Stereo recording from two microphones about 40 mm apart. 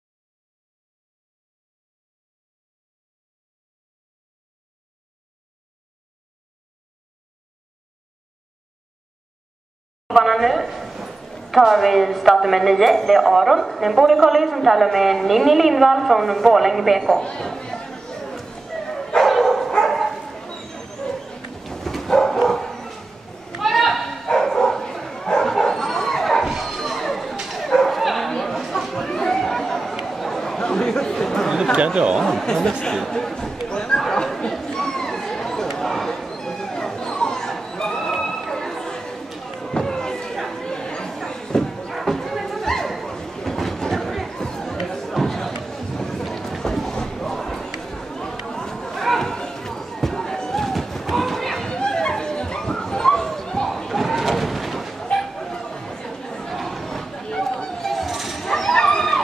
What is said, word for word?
Nu tar vi start nummer nio, det är Aron. Det är en border collie som tävlar med Ninni Lindvall från Borlänge B K. Det kan jag ha, det är läskigt.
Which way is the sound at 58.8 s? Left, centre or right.
Centre.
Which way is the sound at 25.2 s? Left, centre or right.
Centre.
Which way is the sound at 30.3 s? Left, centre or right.
Centre.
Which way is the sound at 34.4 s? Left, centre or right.
Centre.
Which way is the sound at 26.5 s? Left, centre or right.
Centre.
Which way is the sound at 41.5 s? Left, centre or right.
Centre.